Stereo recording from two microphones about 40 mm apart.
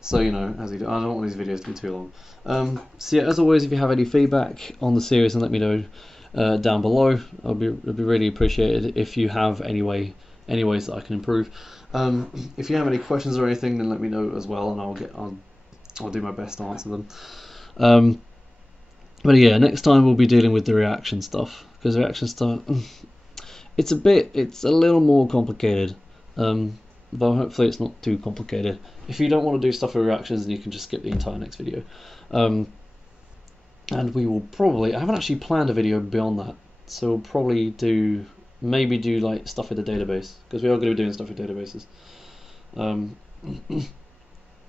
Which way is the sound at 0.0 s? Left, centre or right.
Centre.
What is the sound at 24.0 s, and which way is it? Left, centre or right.
Speech, centre.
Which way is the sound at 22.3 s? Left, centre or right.
Centre.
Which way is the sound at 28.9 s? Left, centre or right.
Centre.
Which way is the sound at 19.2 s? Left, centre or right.
Centre.